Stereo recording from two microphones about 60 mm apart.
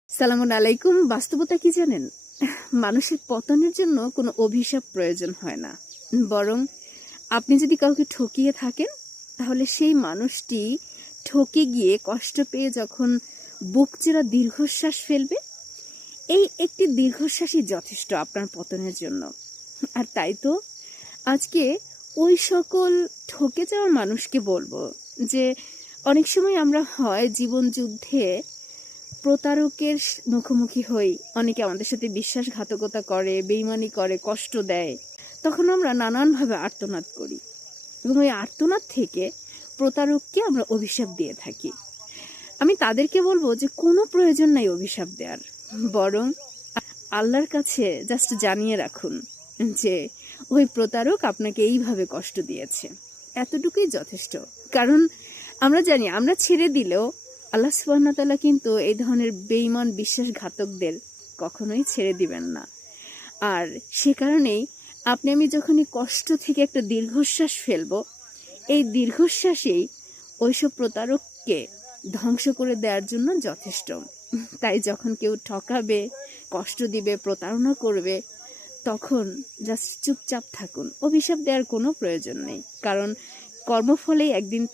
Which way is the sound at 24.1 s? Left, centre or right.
Left.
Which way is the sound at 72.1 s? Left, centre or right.
Left.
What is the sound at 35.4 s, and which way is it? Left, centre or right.
Speech, left.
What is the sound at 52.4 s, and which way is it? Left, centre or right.
Speech, left.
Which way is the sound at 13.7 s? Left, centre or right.
Left.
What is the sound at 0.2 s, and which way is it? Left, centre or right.
Speech, left.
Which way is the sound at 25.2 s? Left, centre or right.
Left.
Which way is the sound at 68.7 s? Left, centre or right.
Left.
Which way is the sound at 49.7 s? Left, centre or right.
Left.